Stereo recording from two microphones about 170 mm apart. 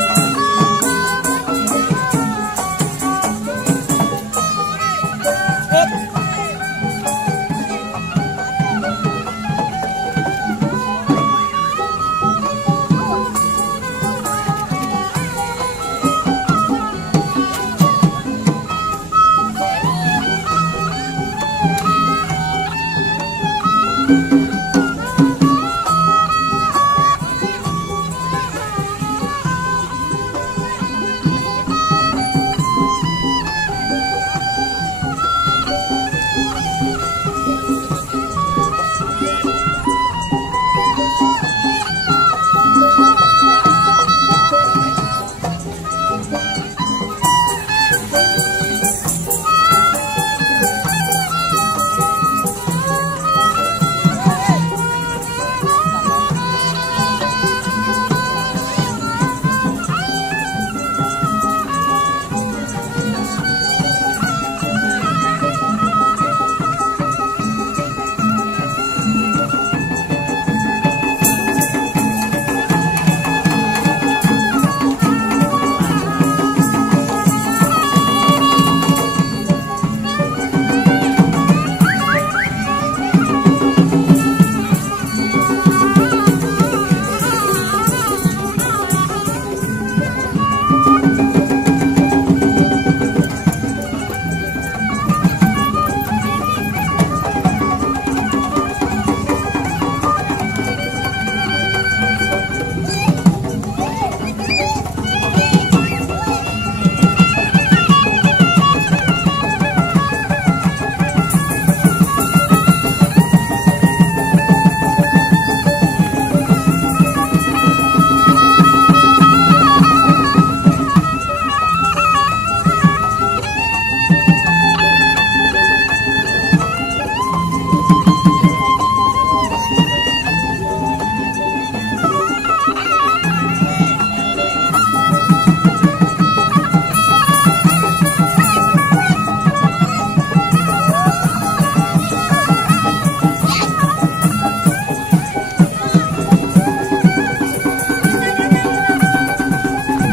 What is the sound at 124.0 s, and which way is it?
Music, 35° right (ahead or behind).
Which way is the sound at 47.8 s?
20° right (ahead or behind).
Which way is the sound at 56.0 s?
20° right (ahead or behind).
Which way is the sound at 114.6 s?
20° right (ahead or behind).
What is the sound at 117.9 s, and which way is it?
Music, 25° right (ahead or behind).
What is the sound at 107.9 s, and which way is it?
Music, 45° right (ahead or behind).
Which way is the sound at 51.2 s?
20° right (ahead or behind).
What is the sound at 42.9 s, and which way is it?
Music, 20° right (ahead or behind).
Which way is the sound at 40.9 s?
20° right (ahead or behind).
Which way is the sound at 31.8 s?
20° right (ahead or behind).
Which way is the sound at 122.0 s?
15° right (ahead or behind).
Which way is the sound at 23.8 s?
15° right (ahead or behind).